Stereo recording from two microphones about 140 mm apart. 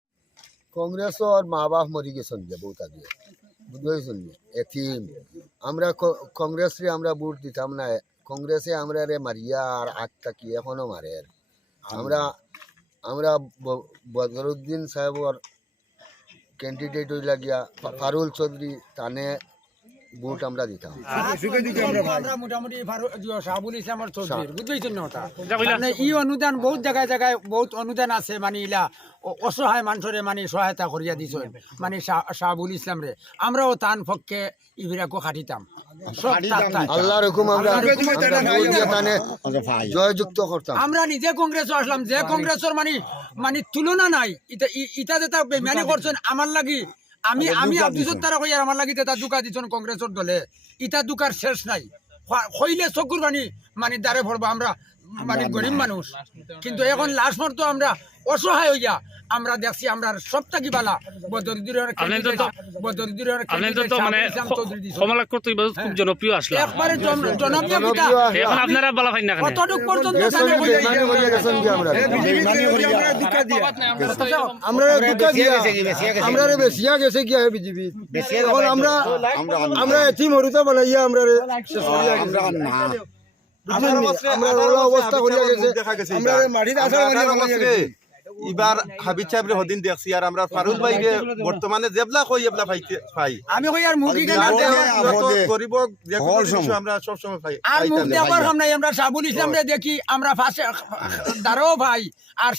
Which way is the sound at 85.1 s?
35° right (ahead or behind).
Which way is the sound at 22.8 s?
30° right (ahead or behind).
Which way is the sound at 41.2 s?
Centre (ahead or behind).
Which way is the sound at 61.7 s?
5° right (ahead or behind).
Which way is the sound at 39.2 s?
90° left.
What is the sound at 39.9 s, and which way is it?
Speech, 5° left (ahead or behind).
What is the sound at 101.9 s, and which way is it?
A man's voice, 5° right (ahead or behind).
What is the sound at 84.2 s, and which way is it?
Speech, 45° left (ahead or behind).